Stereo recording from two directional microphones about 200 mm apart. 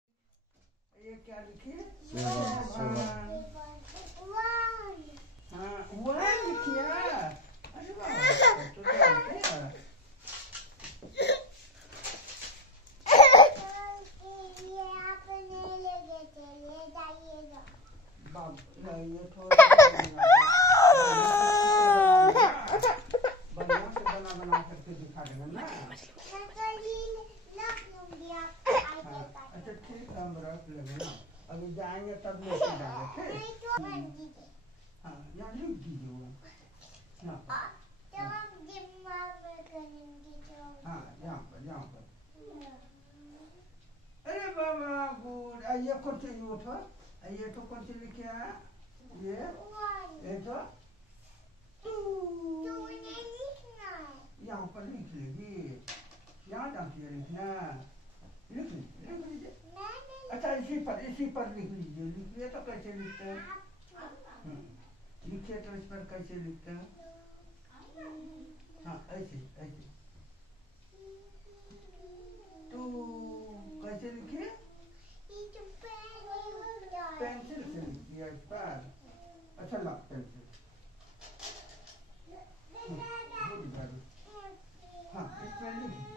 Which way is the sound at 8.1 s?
60° left (ahead or behind).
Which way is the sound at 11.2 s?
60° left (ahead or behind).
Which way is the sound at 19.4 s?
10° left (ahead or behind).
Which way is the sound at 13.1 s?
25° left (ahead or behind).